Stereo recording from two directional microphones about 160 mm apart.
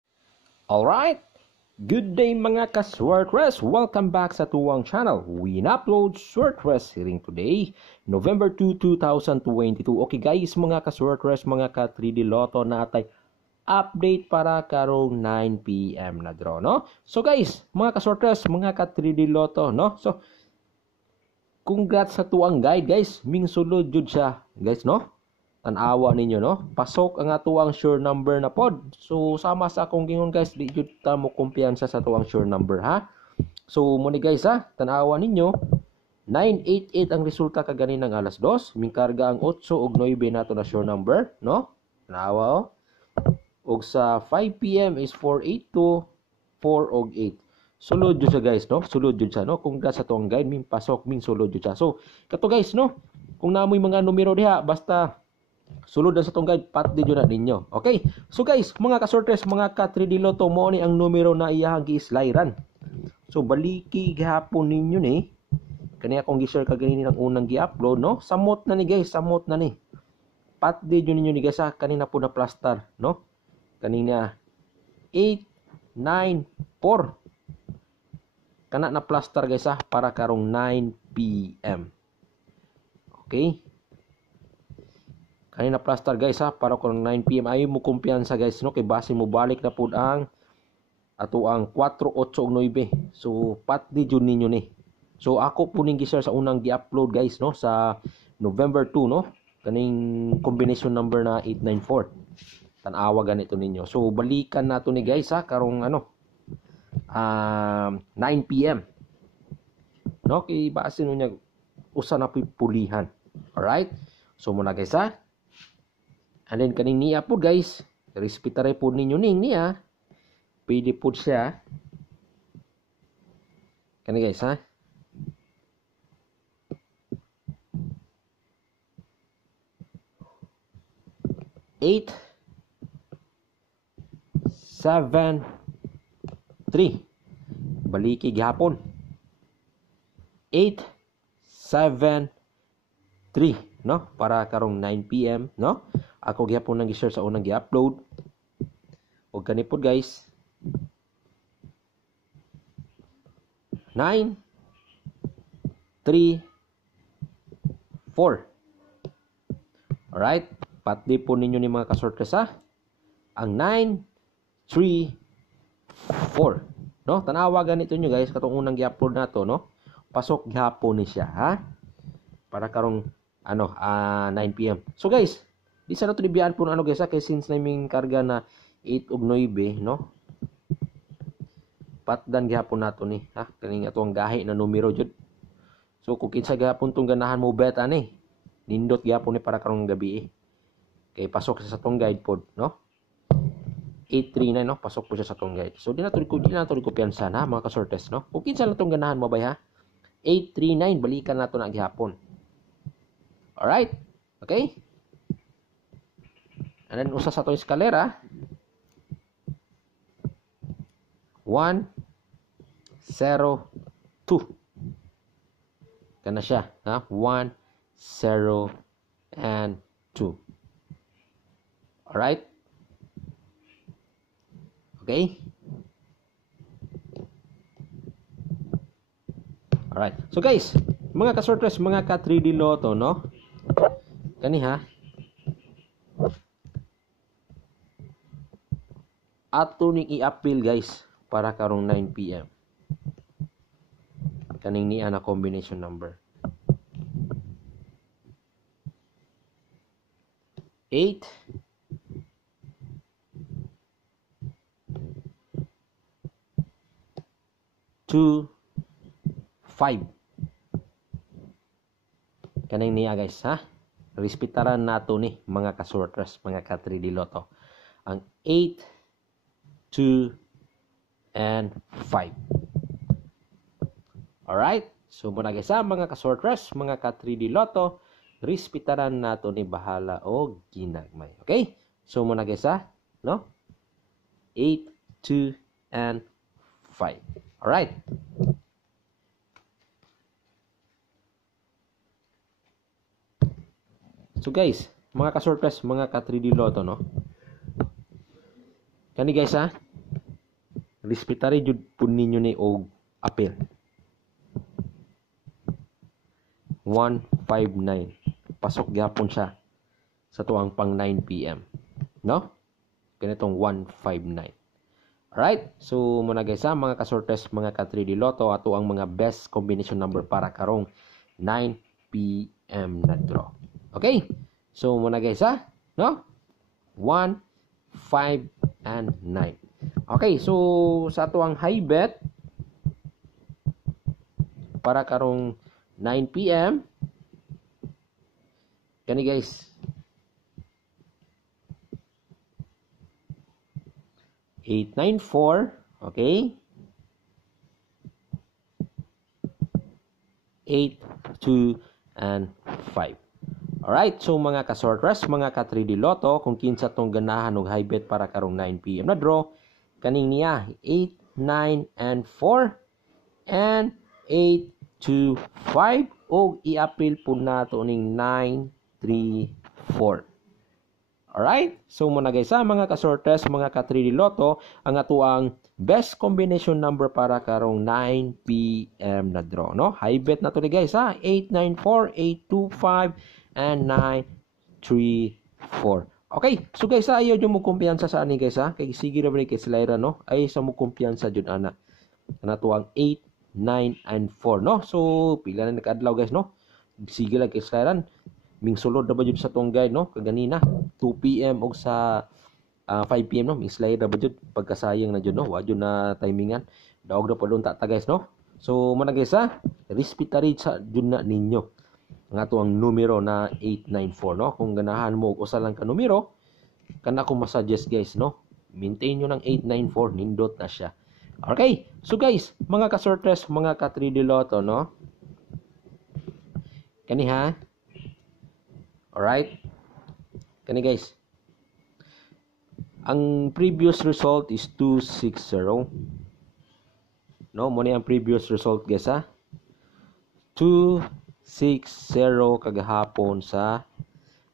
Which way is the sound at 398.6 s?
40° right (ahead or behind).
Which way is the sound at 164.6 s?
30° right (ahead or behind).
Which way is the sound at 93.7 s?
30° right (ahead or behind).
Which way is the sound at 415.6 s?
35° right (ahead or behind).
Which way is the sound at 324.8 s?
45° right (ahead or behind).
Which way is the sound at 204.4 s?
25° right (ahead or behind).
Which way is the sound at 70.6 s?
25° right (ahead or behind).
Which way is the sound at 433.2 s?
45° right (ahead or behind).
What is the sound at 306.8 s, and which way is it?
Speech, 35° right (ahead or behind).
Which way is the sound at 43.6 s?
35° right (ahead or behind).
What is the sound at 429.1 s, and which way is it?
Speech, 25° right (ahead or behind).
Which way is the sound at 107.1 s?
20° right (ahead or behind).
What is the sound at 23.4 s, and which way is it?
Speech, 40° right (ahead or behind).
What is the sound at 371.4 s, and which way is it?
Speech, 40° right (ahead or behind).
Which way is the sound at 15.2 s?
40° right (ahead or behind).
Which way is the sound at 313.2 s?
40° right (ahead or behind).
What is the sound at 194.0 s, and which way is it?
Speech, 25° right (ahead or behind).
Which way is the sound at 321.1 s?
30° right (ahead or behind).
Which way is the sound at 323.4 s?
30° right (ahead or behind).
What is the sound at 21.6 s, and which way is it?
Speech, 45° right (ahead or behind).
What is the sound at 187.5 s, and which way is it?
Speech, 25° right (ahead or behind).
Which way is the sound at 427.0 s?
45° right (ahead or behind).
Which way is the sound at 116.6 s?
30° right (ahead or behind).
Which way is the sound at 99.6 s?
30° right (ahead or behind).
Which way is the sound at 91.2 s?
30° right (ahead or behind).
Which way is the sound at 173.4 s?
35° right (ahead or behind).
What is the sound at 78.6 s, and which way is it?
Speech, 25° right (ahead or behind).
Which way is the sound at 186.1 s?
35° right (ahead or behind).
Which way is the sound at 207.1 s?
40° right (ahead or behind).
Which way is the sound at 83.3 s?
25° right (ahead or behind).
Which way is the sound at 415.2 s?
45° right (ahead or behind).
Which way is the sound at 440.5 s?
45° right (ahead or behind).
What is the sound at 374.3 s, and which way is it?
Speech, 40° right (ahead or behind).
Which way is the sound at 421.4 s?
40° right (ahead or behind).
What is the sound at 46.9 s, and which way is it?
Speech, 30° right (ahead or behind).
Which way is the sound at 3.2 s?
40° right (ahead or behind).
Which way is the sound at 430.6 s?
30° right (ahead or behind).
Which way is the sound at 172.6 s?
15° right (ahead or behind).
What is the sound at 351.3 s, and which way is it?
Speech, 45° right (ahead or behind).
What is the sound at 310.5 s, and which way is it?
Speech, 45° right (ahead or behind).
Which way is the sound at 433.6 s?
35° right (ahead or behind).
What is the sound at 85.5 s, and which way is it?
Speech, 30° right (ahead or behind).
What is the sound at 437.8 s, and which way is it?
Speech, 50° right (ahead or behind).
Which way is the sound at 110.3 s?
35° right (ahead or behind).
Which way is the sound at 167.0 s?
30° right (ahead or behind).